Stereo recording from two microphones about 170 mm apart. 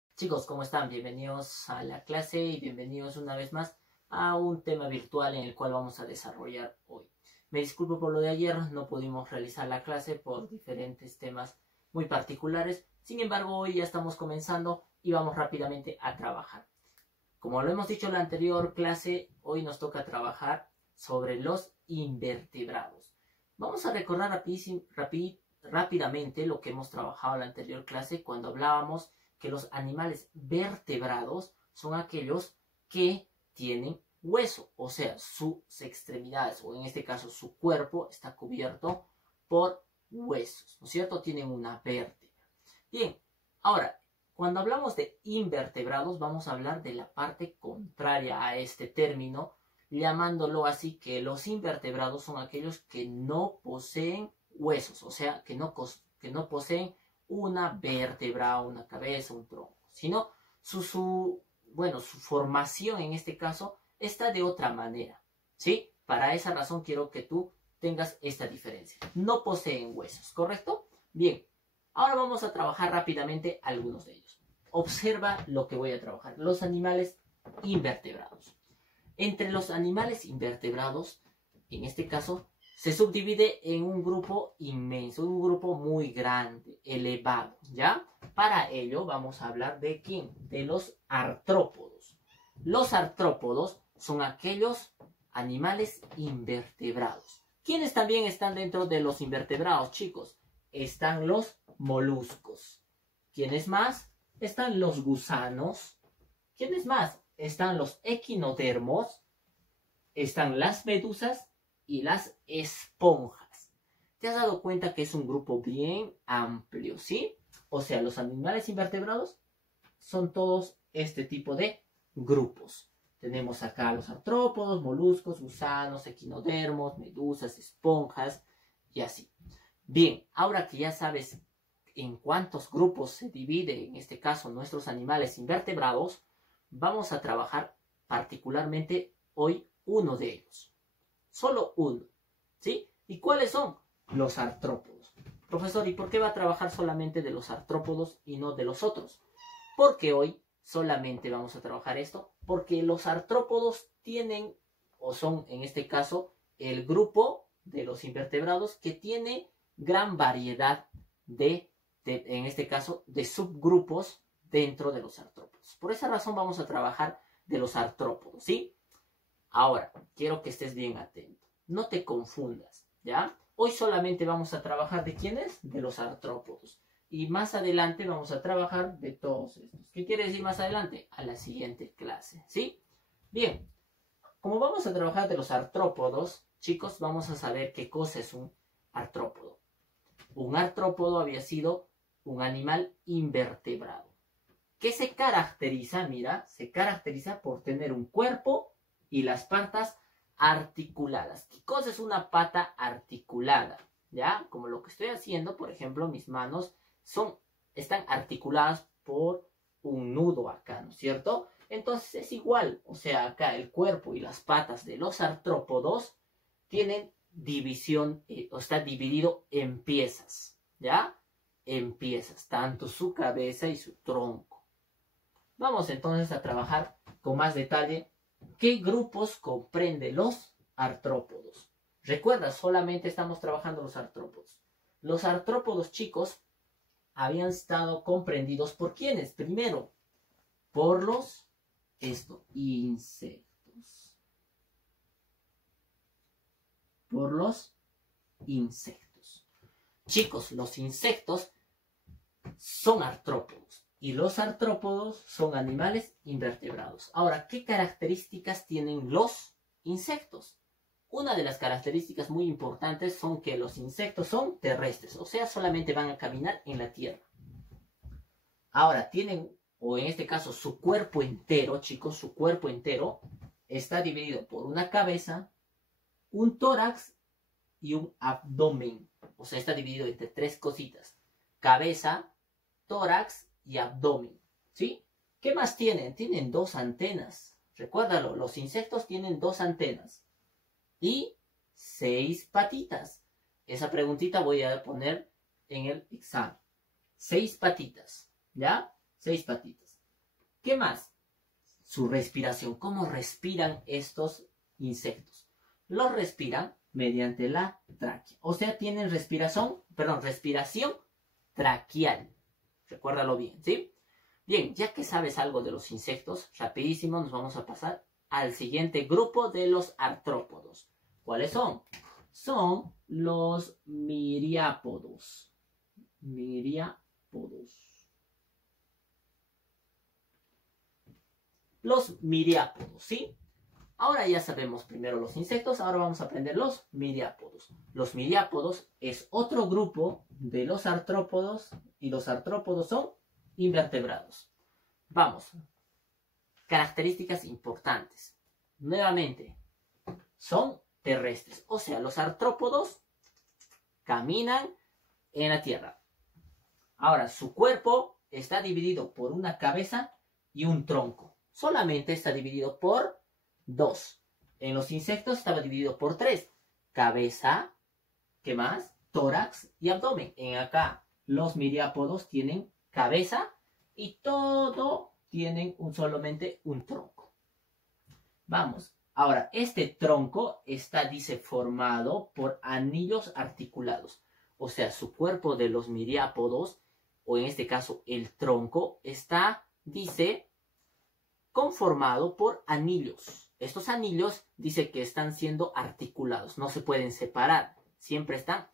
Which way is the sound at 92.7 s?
25° left (ahead or behind).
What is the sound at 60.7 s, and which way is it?
Speech, 20° left (ahead or behind).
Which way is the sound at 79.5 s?
25° left (ahead or behind).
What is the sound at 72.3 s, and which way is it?
Speech, 15° left (ahead or behind).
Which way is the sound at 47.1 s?
20° left (ahead or behind).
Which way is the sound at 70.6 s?
15° left (ahead or behind).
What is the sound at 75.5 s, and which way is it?
Speech, 20° left (ahead or behind).